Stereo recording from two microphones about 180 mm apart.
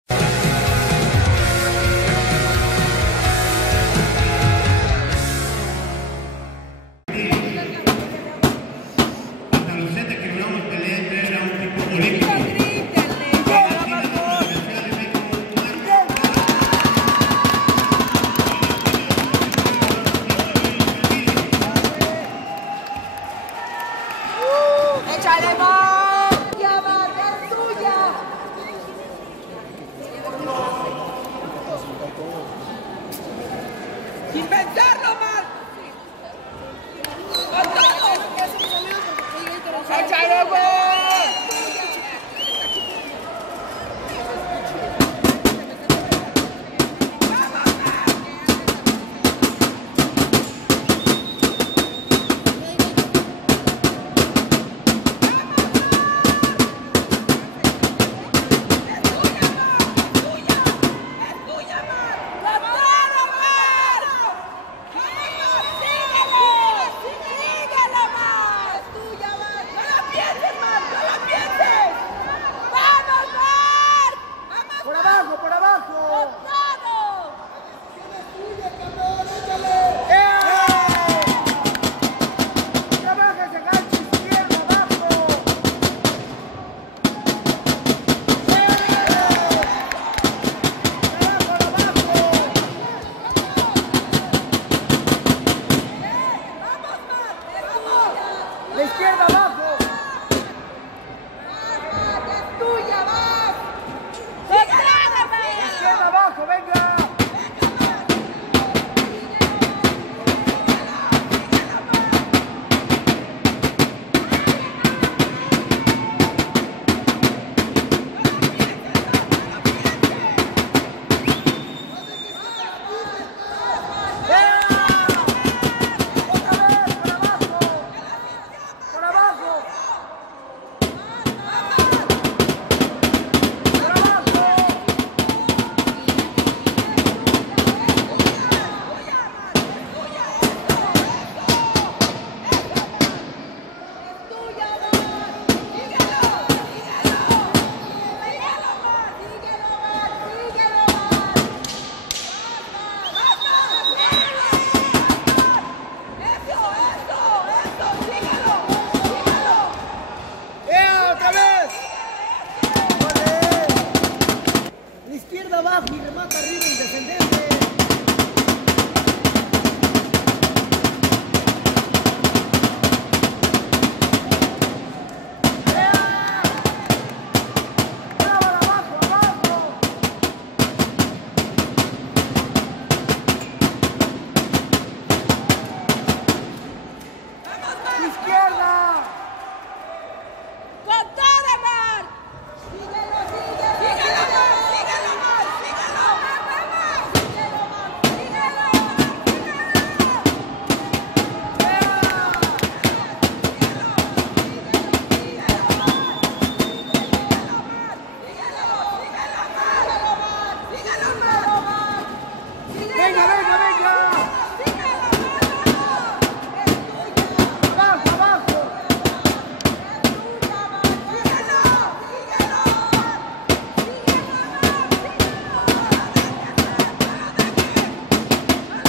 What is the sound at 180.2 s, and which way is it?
Drum, 30° left (ahead or behind).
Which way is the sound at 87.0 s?
25° left (ahead or behind).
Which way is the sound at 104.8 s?
40° left (ahead or behind).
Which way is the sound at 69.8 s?
60° left (ahead or behind).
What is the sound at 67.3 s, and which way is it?
Crowd, 30° left (ahead or behind).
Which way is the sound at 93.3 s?
25° left (ahead or behind).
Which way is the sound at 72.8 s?
30° left (ahead or behind).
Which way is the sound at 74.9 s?
70° right (ahead or behind).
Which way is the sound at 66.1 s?
35° left (ahead or behind).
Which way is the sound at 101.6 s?
60° left (ahead or behind).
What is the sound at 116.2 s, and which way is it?
Drum, 25° left (ahead or behind).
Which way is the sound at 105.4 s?
65° left (ahead or behind).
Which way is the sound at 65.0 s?
60° left (ahead or behind).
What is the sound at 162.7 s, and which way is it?
Machine gun, 25° left (ahead or behind).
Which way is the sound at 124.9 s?
35° left (ahead or behind).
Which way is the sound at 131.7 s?
35° left (ahead or behind).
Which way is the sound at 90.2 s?
30° left (ahead or behind).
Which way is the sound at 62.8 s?
35° left (ahead or behind).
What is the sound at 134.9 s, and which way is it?
Music, 30° left (ahead or behind).